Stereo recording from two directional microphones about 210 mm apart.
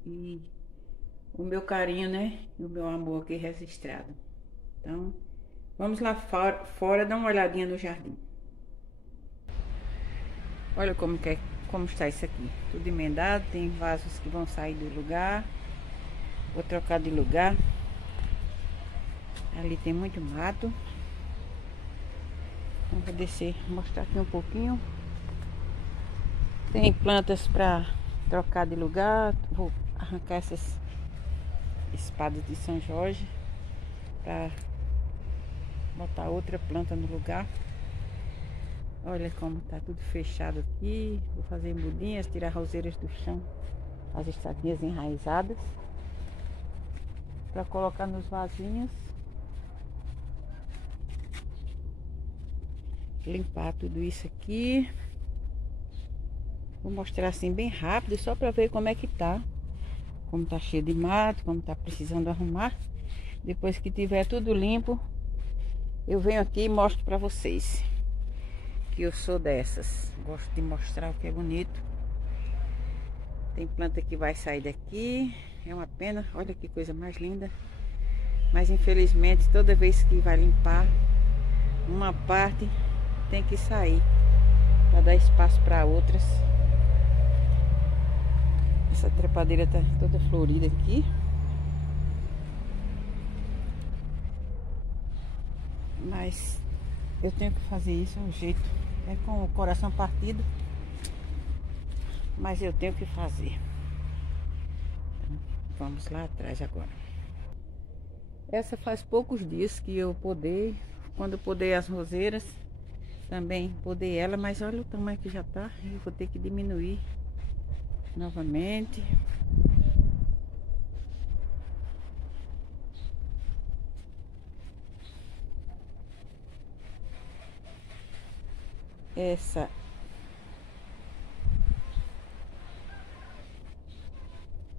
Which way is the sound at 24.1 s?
20° left (ahead or behind).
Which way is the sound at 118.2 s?
5° right (ahead or behind).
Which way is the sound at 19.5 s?
5° right (ahead or behind).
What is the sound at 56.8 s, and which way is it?
Speech, centre (ahead or behind).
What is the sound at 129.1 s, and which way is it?
A woman's voice, centre (ahead or behind).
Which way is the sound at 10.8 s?
5° right (ahead or behind).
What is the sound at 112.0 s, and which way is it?
Speech, 5° left (ahead or behind).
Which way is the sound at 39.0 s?
5° right (ahead or behind).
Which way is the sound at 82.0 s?
20° right (ahead or behind).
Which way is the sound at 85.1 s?
15° right (ahead or behind).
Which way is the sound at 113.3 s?
5° right (ahead or behind).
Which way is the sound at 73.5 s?
15° right (ahead or behind).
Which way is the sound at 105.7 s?
5° right (ahead or behind).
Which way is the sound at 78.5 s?
15° right (ahead or behind).